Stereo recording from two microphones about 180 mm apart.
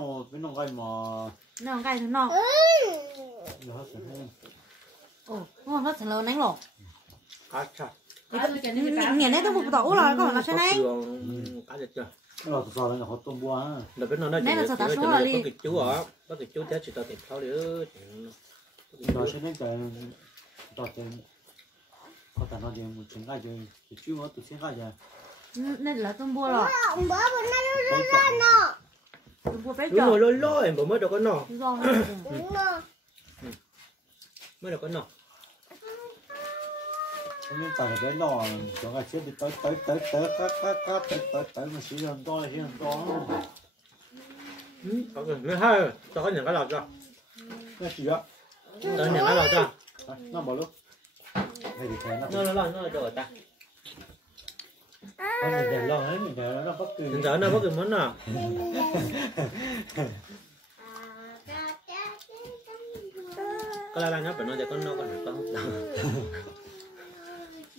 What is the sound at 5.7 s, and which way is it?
A woman's voice, 20° right (ahead or behind).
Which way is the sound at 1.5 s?
5° right (ahead or behind).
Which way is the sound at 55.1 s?
10° left (ahead or behind).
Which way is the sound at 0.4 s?
20° left (ahead or behind).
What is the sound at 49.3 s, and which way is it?
Speech, 25° right (ahead or behind).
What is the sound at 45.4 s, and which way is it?
Speech, centre (ahead or behind).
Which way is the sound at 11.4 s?
5° right (ahead or behind).